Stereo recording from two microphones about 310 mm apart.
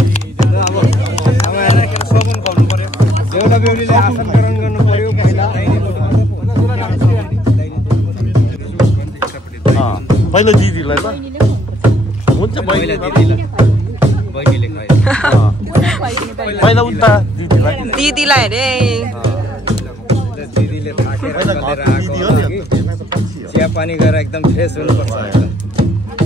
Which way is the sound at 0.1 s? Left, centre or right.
Left.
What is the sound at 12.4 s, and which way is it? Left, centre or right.
Music, centre.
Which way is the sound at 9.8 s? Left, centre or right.
Left.